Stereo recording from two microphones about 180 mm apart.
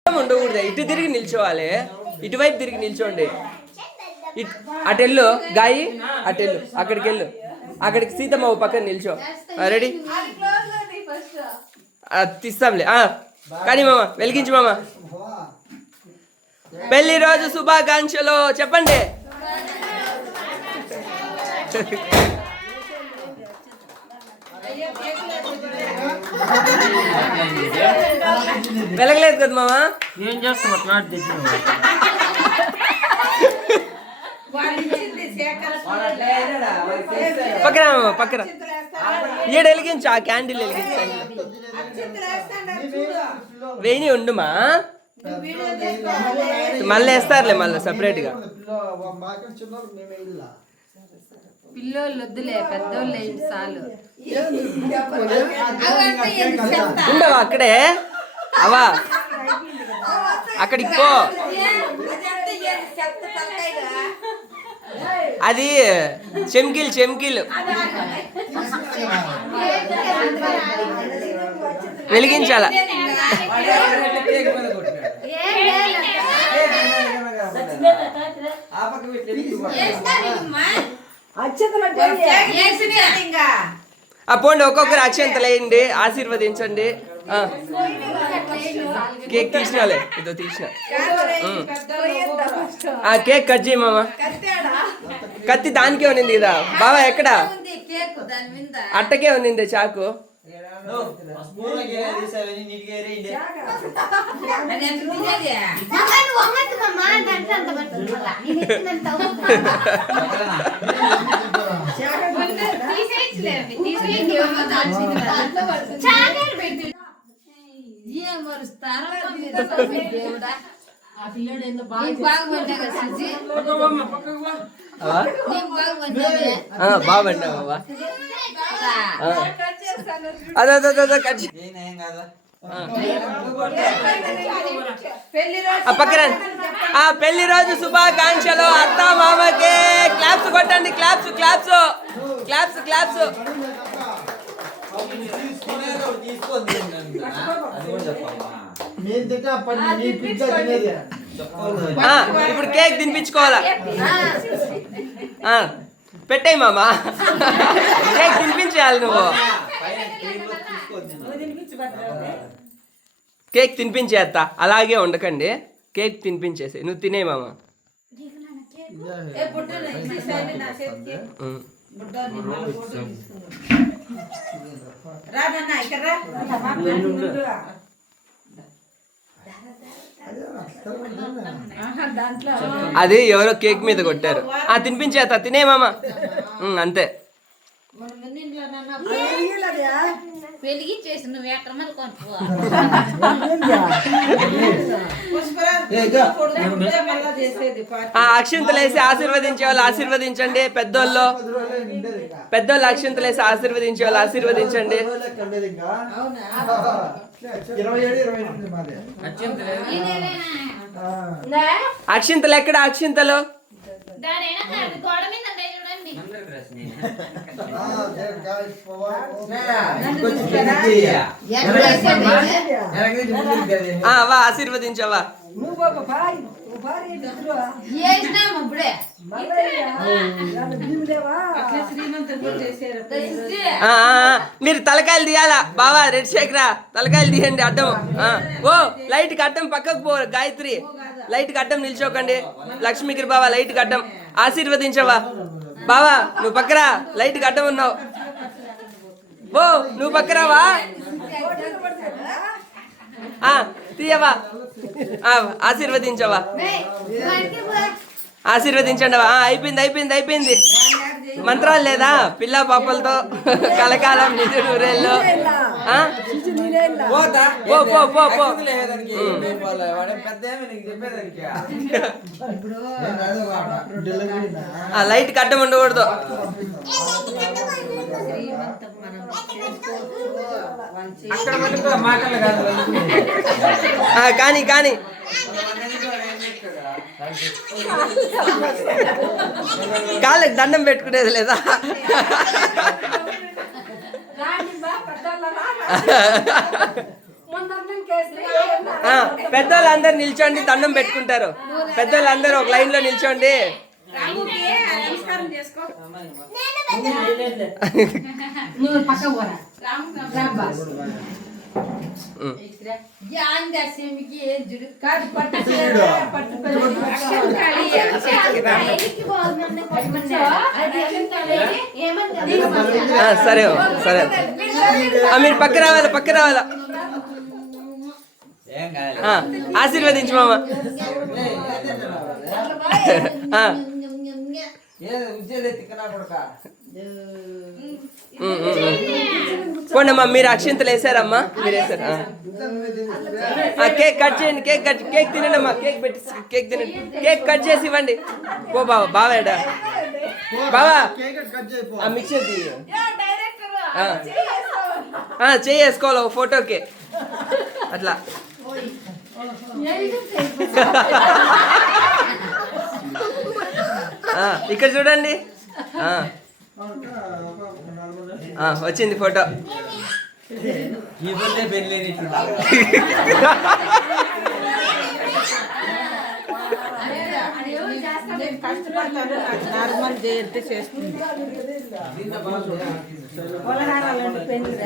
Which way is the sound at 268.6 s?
30° left (ahead or behind).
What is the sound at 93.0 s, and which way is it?
A woman's voice, 5° right (ahead or behind).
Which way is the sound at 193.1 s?
5° left (ahead or behind).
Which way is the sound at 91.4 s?
Centre (ahead or behind).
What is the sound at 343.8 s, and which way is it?
A woman's voice, centre (ahead or behind).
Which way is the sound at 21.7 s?
5° right (ahead or behind).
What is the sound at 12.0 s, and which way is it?
Speech, centre (ahead or behind).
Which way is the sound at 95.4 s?
Centre (ahead or behind).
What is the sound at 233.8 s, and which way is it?
Speech, 5° right (ahead or behind).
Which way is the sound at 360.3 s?
5° right (ahead or behind).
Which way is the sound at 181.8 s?
70° right (ahead or behind).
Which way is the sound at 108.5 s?
Centre (ahead or behind).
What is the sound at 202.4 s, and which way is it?
Speech, 5° right (ahead or behind).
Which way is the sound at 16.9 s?
Centre (ahead or behind).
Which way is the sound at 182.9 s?
5° right (ahead or behind).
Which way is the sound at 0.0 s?
Centre (ahead or behind).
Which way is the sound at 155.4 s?
Centre (ahead or behind).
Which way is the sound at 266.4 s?
55° right (ahead or behind).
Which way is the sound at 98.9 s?
10° right (ahead or behind).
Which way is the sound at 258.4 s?
Centre (ahead or behind).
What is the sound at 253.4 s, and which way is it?
A woman's voice, 5° right (ahead or behind).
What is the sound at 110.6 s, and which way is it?
Chuckle, 5° right (ahead or behind).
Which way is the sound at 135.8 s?
5° right (ahead or behind).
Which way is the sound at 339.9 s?
Centre (ahead or behind).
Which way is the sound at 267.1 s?
30° left (ahead or behind).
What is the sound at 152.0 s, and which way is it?
Speech, centre (ahead or behind).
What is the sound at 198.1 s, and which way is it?
Speech, 5° right (ahead or behind).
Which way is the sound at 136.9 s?
Centre (ahead or behind).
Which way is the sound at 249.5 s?
10° right (ahead or behind).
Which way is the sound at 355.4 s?
5° right (ahead or behind).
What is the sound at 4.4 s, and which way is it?
A woman's voice, 10° right (ahead or behind).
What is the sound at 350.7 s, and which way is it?
A woman's voice, 10° right (ahead or behind).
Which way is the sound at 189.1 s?
75° right (ahead or behind).